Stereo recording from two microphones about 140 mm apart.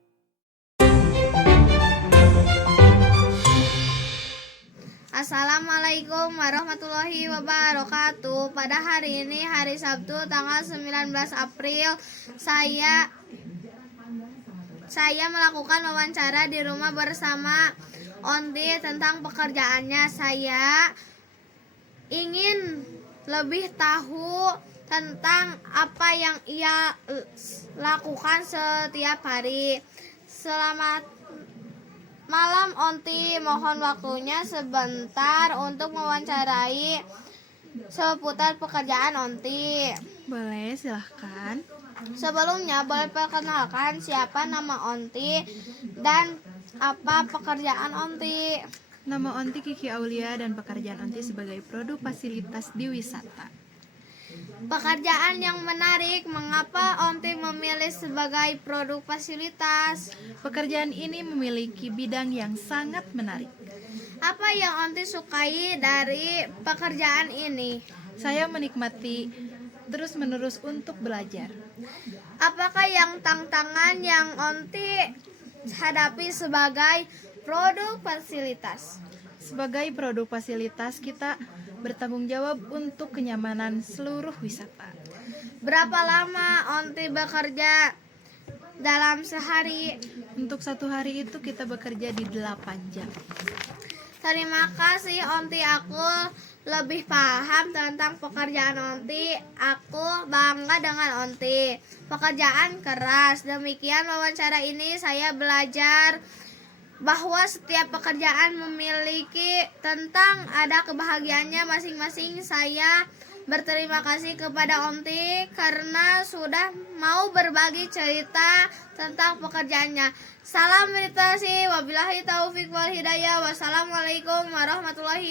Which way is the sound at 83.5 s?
5° right (ahead or behind).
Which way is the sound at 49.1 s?
5° right (ahead or behind).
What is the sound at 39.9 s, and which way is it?
Speech, 5° right (ahead or behind).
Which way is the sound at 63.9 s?
20° right (ahead or behind).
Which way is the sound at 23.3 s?
20° right (ahead or behind).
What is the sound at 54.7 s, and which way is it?
Child singing, 20° right (ahead or behind).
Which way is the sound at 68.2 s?
5° right (ahead or behind).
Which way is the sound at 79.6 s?
5° right (ahead or behind).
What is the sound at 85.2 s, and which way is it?
A child's voice, 20° right (ahead or behind).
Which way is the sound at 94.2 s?
20° right (ahead or behind).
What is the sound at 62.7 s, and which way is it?
A woman's voice, 5° right (ahead or behind).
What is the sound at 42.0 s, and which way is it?
Child singing, 25° right (ahead or behind).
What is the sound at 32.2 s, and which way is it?
Child singing, 25° right (ahead or behind).